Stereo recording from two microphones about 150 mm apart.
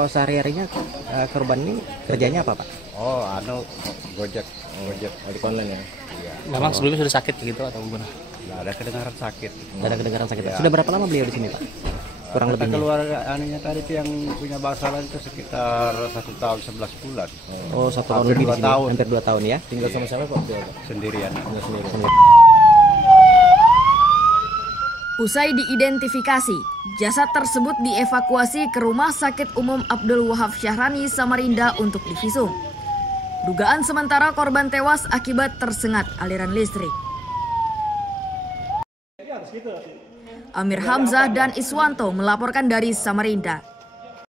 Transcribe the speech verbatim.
Sehari-harinya uh, korban ini kerjanya apa, Pak? Oh, anu Gojek, Gojek ojek online ya. Iya. Memang sebelumnya sudah sakit gitu atau gimana? Nggak ada kedengaran sakit. Nggak ada kedengaran sakit. Ya. Sudah berapa lama beliau di sini, Pak? Kurang lebih. Keluarga anunya tadi itu yang punya masalah itu sekitar satu tahun sebelas bulan. Oh, satu tahun lebih di sini. Tahun. Hampir dua tahun ya. Tinggal sama siapa, Pak? Sendirian. Tinggal sendirian. Usai diidentifikasi, jasad tersebut dievakuasi ke Rumah Sakit Umum Abdul Wahab Syahrani, Samarinda untuk divisum. Dugaan sementara korban tewas akibat tersengat aliran listrik. Amir Hamzah dan Iswanto melaporkan dari Samarinda.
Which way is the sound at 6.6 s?
30° left (ahead or behind).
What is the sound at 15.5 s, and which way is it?
Speech, 5° left (ahead or behind).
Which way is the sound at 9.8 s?
85° right.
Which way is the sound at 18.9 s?
70° right (ahead or behind).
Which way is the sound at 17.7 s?
85° right.